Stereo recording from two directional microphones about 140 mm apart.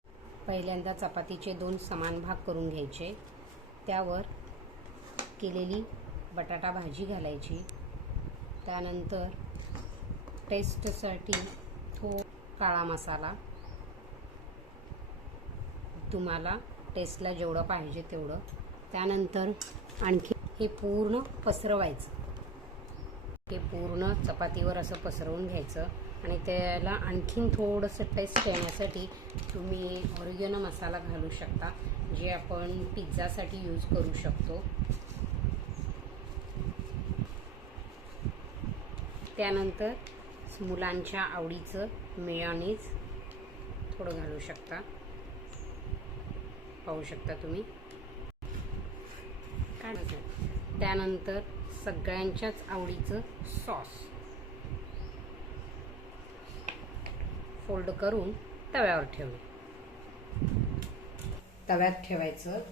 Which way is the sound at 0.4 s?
45° right (ahead or behind).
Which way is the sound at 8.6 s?
45° right (ahead or behind).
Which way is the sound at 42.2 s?
15° right (ahead or behind).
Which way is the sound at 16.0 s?
45° right (ahead or behind).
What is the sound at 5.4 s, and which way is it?
Speech, 60° right (ahead or behind).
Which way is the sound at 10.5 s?
50° right (ahead or behind).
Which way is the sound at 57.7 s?
10° right (ahead or behind).